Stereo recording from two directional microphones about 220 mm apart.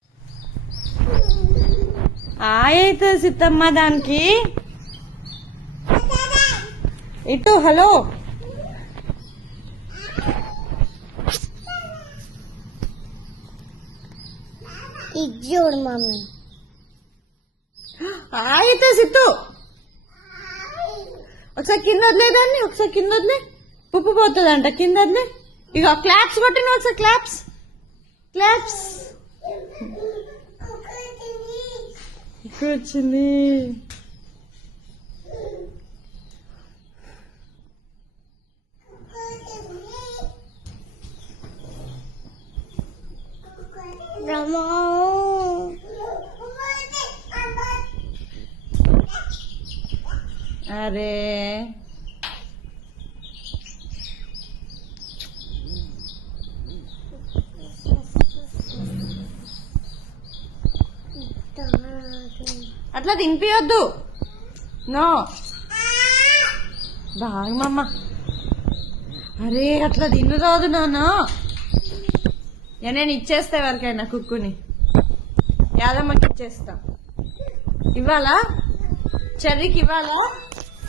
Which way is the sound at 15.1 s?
Centre (ahead or behind).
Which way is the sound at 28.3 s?
5° left (ahead or behind).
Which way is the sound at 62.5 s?
5° right (ahead or behind).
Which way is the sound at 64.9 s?
Centre (ahead or behind).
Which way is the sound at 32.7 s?
10° left (ahead or behind).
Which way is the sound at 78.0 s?
Centre (ahead or behind).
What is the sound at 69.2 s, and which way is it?
Speech, centre (ahead or behind).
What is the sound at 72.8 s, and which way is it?
Speech, 5° right (ahead or behind).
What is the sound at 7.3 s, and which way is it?
A woman's voice, 15° left (ahead or behind).